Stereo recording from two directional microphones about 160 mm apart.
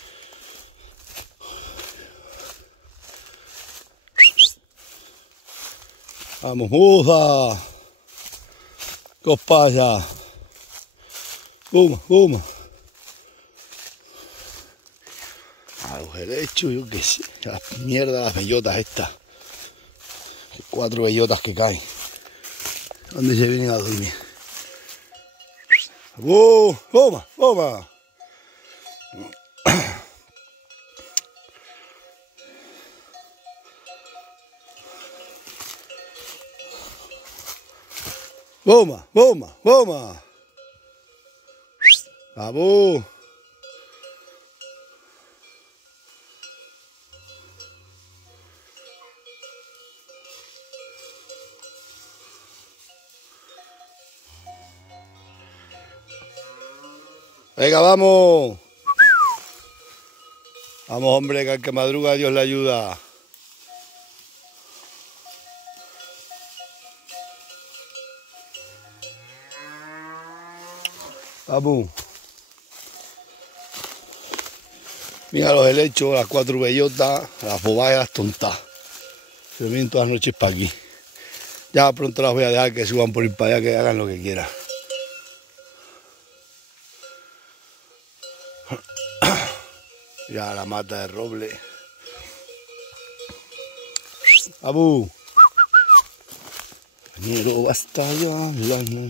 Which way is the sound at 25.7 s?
15° left (ahead or behind).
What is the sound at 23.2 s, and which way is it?
Speech, 35° left (ahead or behind).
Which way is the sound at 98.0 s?
40° left (ahead or behind).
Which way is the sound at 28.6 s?
15° left (ahead or behind).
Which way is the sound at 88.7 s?
10° left (ahead or behind).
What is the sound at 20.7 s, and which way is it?
Speech, 40° left (ahead or behind).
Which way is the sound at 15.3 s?
20° left (ahead or behind).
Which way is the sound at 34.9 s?
15° left (ahead or behind).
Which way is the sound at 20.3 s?
40° left (ahead or behind).